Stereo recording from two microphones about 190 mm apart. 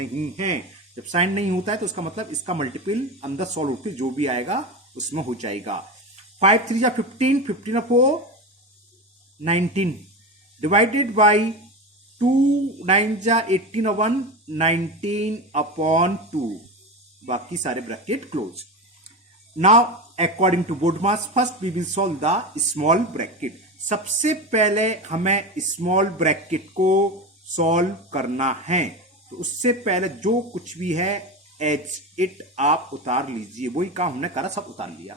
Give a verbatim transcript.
नहीं है। जब साइन नहीं होता है तो उसका मतलब इसका मल्टीपल अंदर सॉल्व होकर जो भी आएगा उसमें हो जाएगा। फाइव थ्री जा fifteen, fifteen four nineteen, divided by two nine जा eighteen one, nineteen upon two, बाकी सारे bracket close. Now according to BODMAS first we will solve the small bracket. सबसे पहले हमें स्मॉल ब्रैकेट को सॉल्व करना है, तो उससे पहले जो कुछ भी है एज इट आप उतार लीजिए। वही काम हमने करा, सब उतार लिया।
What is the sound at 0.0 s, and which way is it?
Speech, 35° right (ahead or behind).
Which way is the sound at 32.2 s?
35° right (ahead or behind).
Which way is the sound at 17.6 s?
35° right (ahead or behind).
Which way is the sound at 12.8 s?
35° right (ahead or behind).